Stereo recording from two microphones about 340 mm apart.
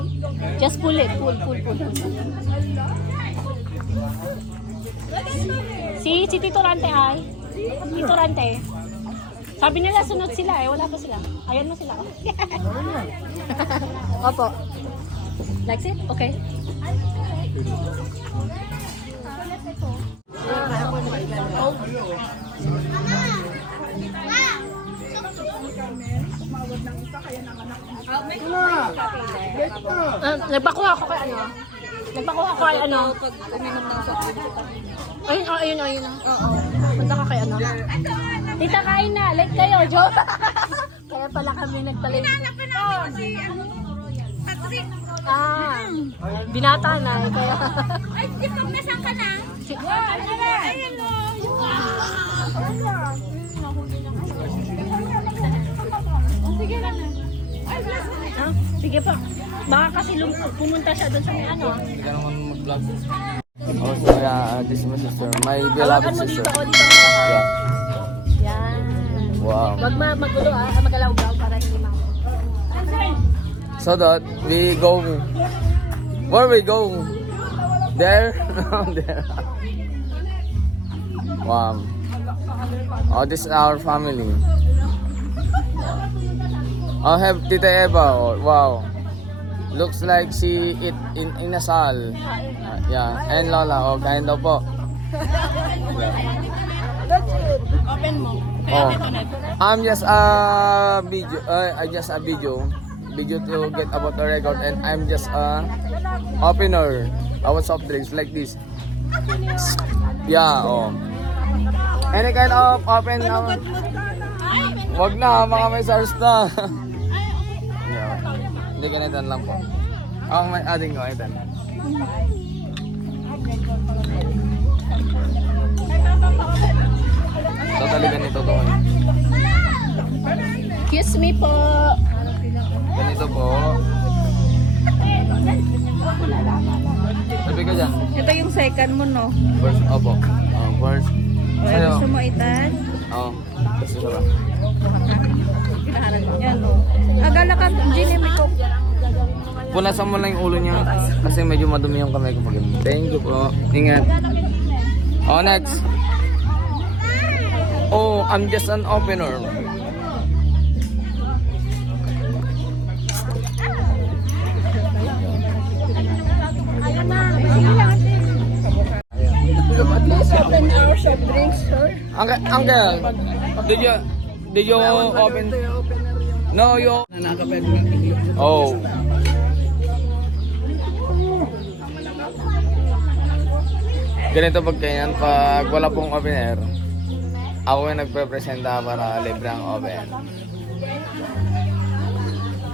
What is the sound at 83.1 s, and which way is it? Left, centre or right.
Speech, centre.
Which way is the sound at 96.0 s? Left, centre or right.
Left.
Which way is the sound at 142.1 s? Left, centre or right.
Right.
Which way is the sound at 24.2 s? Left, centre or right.
Left.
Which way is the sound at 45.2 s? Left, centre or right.
Centre.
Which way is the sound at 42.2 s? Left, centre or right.
Left.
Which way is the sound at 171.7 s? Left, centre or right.
Right.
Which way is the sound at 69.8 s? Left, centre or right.
Centre.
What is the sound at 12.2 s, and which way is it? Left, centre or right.
A woman's voice, centre.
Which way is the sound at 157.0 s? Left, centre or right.
Left.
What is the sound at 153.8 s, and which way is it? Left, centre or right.
Speech, right.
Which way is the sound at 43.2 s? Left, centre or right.
Left.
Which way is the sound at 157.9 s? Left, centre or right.
Centre.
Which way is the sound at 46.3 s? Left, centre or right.
Centre.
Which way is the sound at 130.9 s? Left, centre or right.
Left.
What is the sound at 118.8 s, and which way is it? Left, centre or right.
Speech, centre.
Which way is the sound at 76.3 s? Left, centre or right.
Centre.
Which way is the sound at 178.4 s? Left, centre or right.
Centre.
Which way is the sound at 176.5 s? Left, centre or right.
Right.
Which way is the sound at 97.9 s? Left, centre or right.
Left.